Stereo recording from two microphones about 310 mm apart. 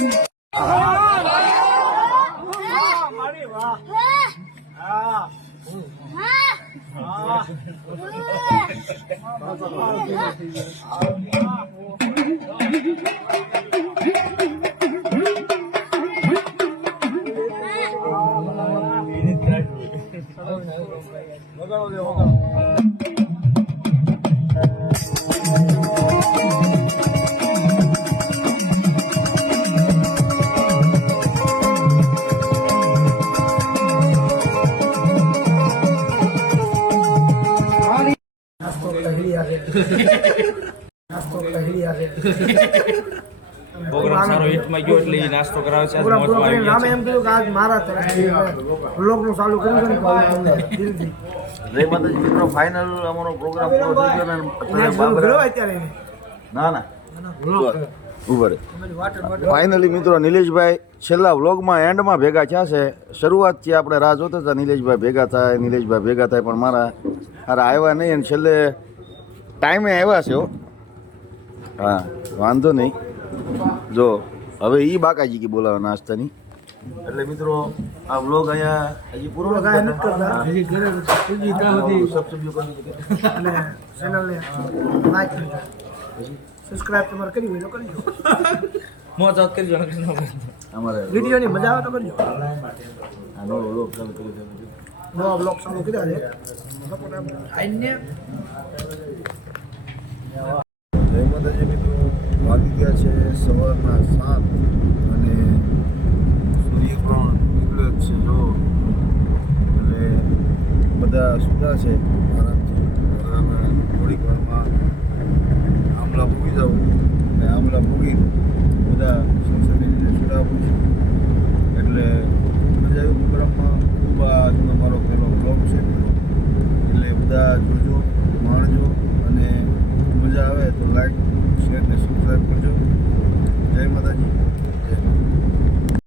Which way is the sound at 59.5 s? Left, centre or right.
Centre.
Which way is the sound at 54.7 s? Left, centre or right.
Centre.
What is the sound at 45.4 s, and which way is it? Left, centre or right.
A man's voice, left.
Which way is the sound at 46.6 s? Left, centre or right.
Centre.